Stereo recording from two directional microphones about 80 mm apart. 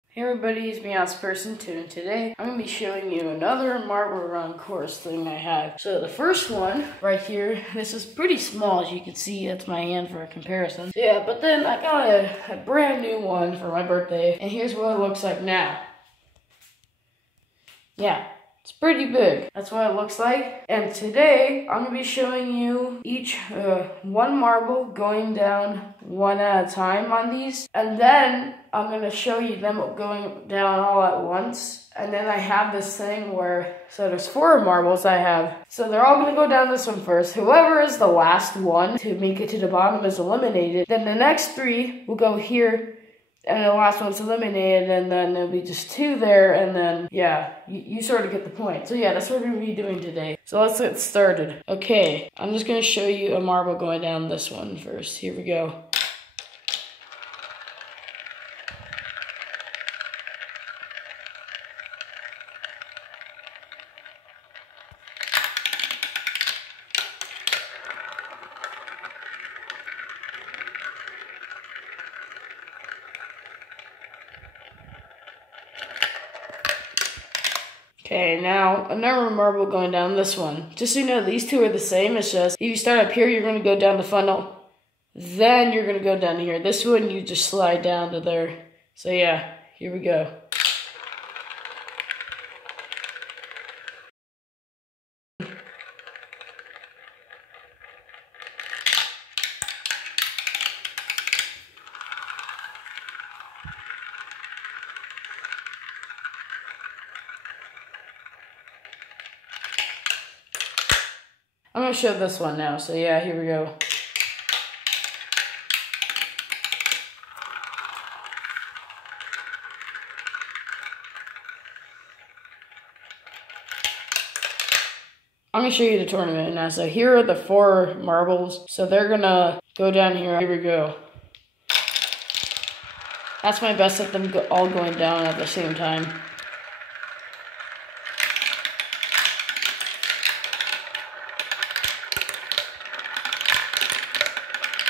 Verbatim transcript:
Hey everybody, it's me, Person two, and today I'm going to be showing you another Marble Run course thing I have. So the first one, right here, this is pretty small, as you can see, that's my hand for a comparison. Yeah, but then I got a, a brand new one for my birthday, and here's what it looks like now. Yeah, it's pretty big. That's what it looks like. And today, I'm going to be showing you each uh, one marble going down one at a time on these. And then I'm going to show you them going down all at once. And then I have this thing where, so there's four marbles I have. So they're all going to go down this one first. Whoever is the last one to make it to the bottom is eliminated. Then the next three will go here. And the last one's eliminated, and then there'll be just two there, and then, yeah, you, you sort of get the point. So yeah, that's what we're going to be doing today. So let's get started. Okay, I'm just going to show you a marble going down this one first. Here we go. Okay, now another marble going down this one. Just so you know, these two are the same. It's just, if you start up here, you're going to go down the funnel. Then you're going to go down here. This one, you just slide down to there. So yeah, here we go. I'm going to show this one now, so yeah, here we go. I'm going to show you the tournament now. So here are the four marbles. So they're going to go down here. Here we go. That's my best at them go all going down at the same time.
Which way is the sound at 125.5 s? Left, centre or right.
Centre.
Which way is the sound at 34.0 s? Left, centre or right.
Left.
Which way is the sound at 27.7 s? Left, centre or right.
Centre.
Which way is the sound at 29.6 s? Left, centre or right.
Centre.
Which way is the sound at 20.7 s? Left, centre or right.
Centre.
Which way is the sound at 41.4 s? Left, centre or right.
Left.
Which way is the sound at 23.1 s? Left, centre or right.
Centre.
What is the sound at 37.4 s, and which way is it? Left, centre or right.
Speech, left.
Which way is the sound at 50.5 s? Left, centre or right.
Right.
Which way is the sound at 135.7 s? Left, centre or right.
Centre.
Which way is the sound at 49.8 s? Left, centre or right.
Centre.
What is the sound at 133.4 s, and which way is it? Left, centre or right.
A woman's voice, centre.